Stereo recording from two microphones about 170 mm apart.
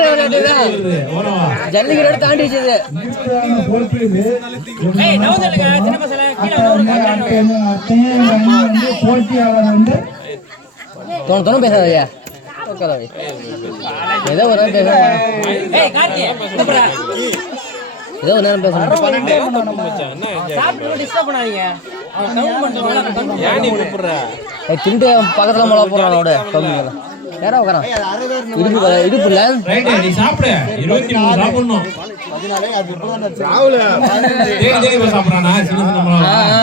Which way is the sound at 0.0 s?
60° left (ahead or behind).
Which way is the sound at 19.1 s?
40° left (ahead or behind).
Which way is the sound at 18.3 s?
60° left (ahead or behind).